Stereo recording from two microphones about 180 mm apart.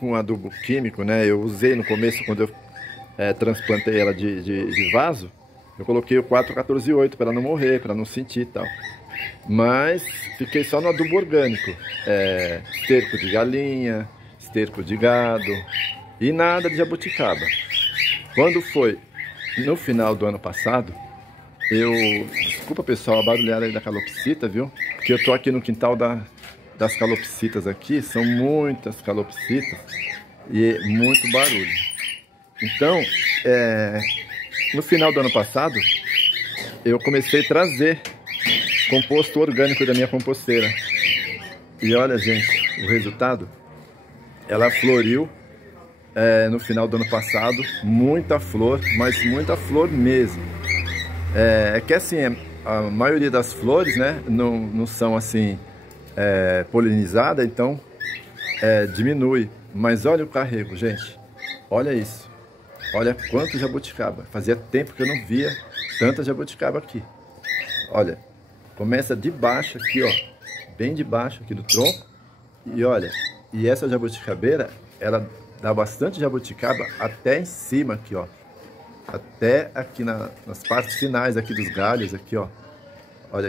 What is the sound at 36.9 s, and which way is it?
Speech, 10° left (ahead or behind).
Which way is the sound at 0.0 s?
Centre (ahead or behind).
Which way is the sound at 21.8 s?
Centre (ahead or behind).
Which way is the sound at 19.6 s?
Centre (ahead or behind).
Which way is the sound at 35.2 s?
10° left (ahead or behind).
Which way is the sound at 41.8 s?
5° right (ahead or behind).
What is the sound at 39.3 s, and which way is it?
Speech, 5° right (ahead or behind).